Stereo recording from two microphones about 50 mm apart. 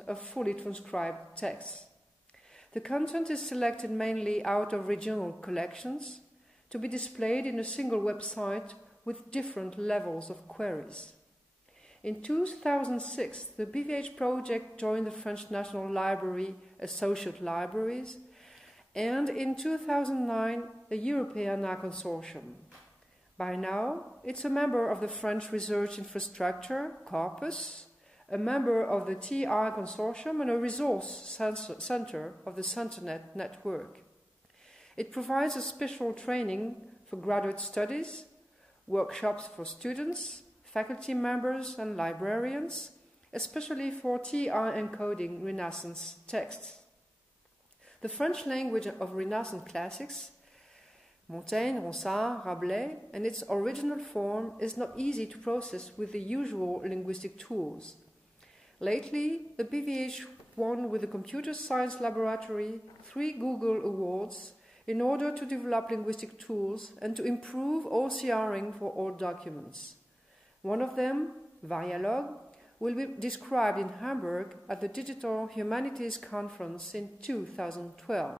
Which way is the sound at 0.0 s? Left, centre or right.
Left.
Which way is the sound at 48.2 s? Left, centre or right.
Centre.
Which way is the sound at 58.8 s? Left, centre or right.
Centre.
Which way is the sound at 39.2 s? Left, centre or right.
Left.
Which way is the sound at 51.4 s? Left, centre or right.
Centre.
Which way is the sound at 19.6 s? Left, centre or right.
Centre.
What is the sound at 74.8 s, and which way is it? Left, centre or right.
Speech, centre.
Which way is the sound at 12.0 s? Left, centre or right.
Centre.